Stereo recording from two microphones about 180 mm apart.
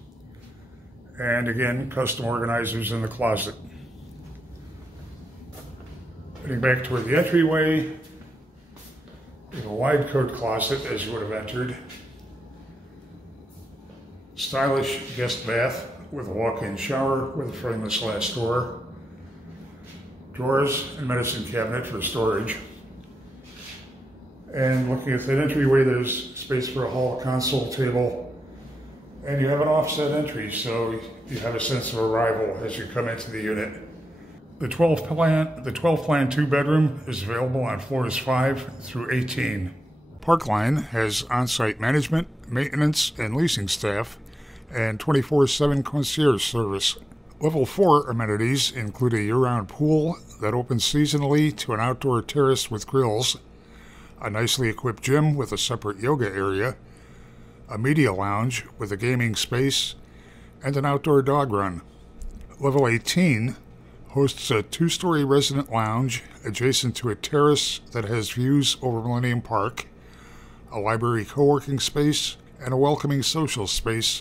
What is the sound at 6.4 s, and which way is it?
Speech, 10° right (ahead or behind).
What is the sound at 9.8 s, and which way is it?
Speech, 10° right (ahead or behind).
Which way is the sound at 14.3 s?
Centre (ahead or behind).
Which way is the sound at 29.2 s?
15° right (ahead or behind).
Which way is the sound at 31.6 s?
5° left (ahead or behind).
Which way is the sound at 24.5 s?
15° right (ahead or behind).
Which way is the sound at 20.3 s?
10° right (ahead or behind).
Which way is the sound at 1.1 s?
10° right (ahead or behind).